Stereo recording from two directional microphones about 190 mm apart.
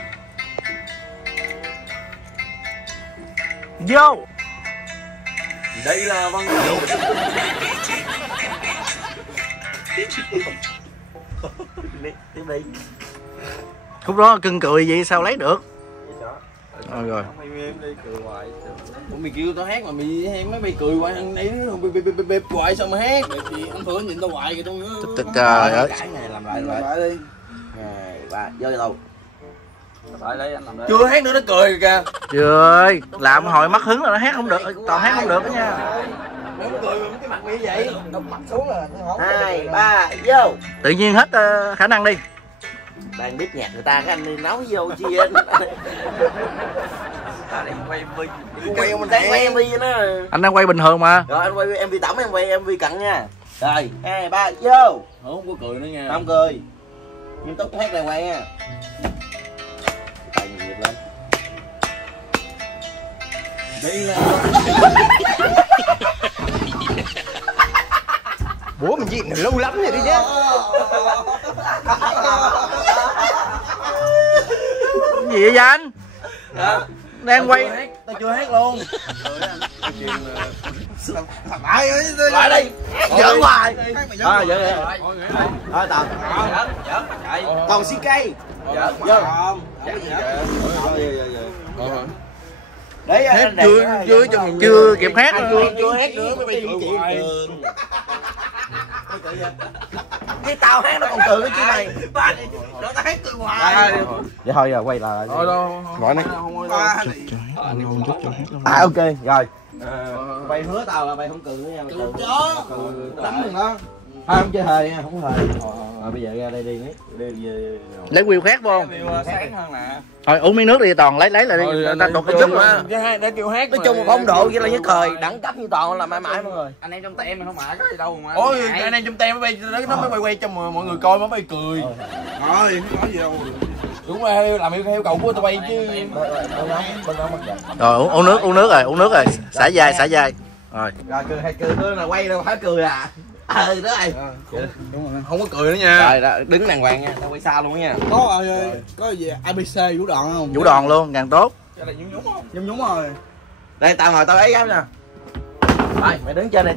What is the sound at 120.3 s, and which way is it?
A man's voice, 25° left (ahead or behind).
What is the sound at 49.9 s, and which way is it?
Speech, 10° left (ahead or behind).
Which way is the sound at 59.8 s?
5° right (ahead or behind).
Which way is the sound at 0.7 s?
20° right (ahead or behind).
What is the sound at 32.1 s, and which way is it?
Speech, centre (ahead or behind).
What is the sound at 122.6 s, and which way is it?
Speech, 30° right (ahead or behind).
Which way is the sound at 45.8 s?
Centre (ahead or behind).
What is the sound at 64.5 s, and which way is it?
Speech, centre (ahead or behind).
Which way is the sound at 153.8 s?
60° right (ahead or behind).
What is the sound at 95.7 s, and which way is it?
Speech, 40° right (ahead or behind).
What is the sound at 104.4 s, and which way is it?
A man's voice, 35° left (ahead or behind).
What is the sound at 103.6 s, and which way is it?
Speech, 55° left (ahead or behind).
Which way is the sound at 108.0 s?
40° left (ahead or behind).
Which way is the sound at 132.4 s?
60° right (ahead or behind).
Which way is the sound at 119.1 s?
50° left (ahead or behind).